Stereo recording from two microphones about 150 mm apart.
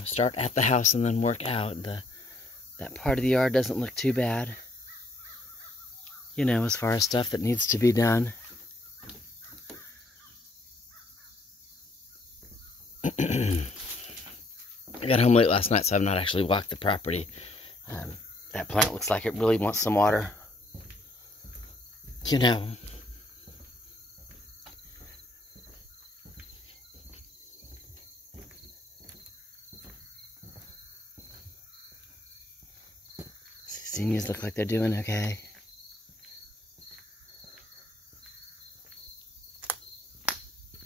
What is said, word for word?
start at the house and then work out. The that part of the yard doesn't look too bad. You know, as far as stuff that needs to be done. I got home late last night, so I've not actually walked the property. Um, that plant looks like it really wants some water. You know. Zinnias look like they're doing okay.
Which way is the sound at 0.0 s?
45° left (ahead or behind).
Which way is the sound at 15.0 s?
40° left (ahead or behind).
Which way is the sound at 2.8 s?
5° left (ahead or behind).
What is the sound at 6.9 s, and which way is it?
Speech, 20° left (ahead or behind).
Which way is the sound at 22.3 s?
30° left (ahead or behind).